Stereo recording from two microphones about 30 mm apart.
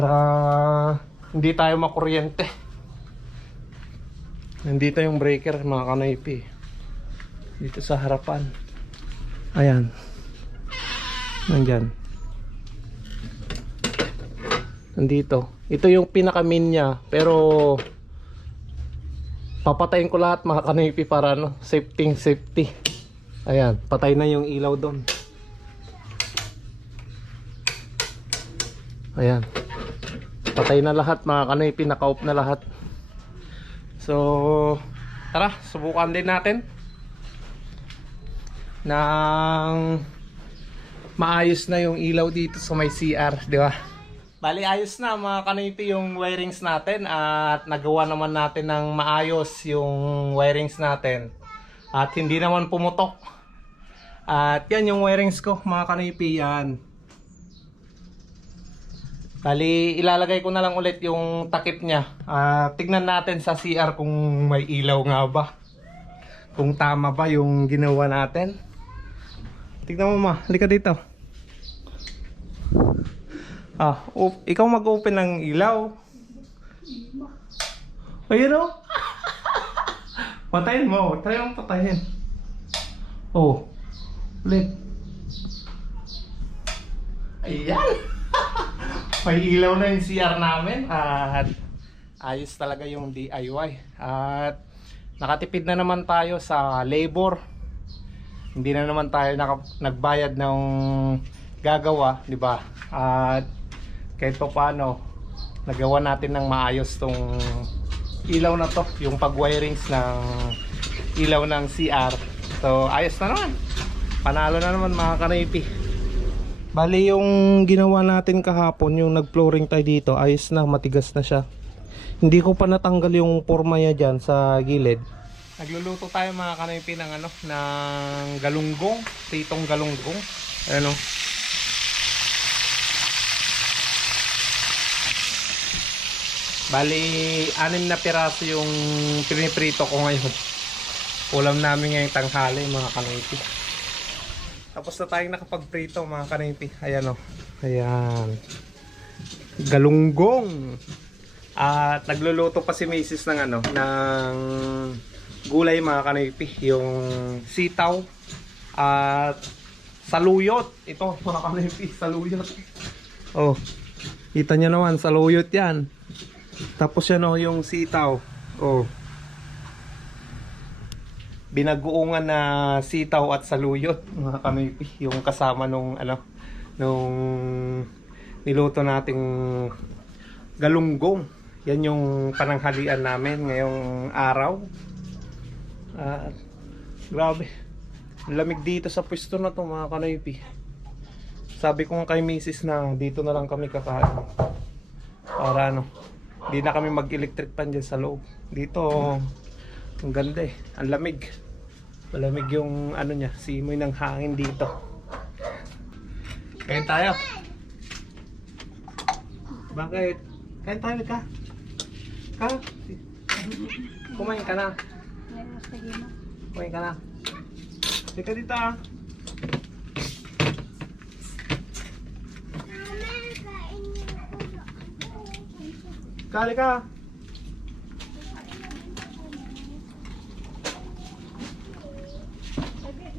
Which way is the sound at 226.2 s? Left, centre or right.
Left.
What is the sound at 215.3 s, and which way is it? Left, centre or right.
Speech, left.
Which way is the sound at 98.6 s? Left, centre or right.
Centre.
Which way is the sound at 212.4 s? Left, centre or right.
Left.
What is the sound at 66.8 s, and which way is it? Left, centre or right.
Speech, left.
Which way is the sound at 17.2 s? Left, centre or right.
Left.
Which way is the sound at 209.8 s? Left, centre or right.
Left.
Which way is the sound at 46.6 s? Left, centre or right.
Centre.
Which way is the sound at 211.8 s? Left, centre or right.
Left.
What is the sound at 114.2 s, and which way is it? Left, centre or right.
Speech, centre.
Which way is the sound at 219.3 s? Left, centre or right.
Left.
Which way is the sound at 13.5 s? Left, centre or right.
Left.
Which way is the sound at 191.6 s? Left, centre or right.
Centre.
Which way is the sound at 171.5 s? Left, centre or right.
Left.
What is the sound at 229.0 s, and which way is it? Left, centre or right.
Music, left.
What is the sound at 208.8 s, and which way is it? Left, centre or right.
Tick-tock, left.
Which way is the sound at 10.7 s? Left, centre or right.
Left.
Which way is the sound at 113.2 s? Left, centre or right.
Centre.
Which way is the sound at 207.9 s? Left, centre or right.
Left.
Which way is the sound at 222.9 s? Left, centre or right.
Centre.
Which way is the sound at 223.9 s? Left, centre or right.
Left.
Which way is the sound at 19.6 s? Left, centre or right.
Centre.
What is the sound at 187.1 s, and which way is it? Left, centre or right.
Speech, centre.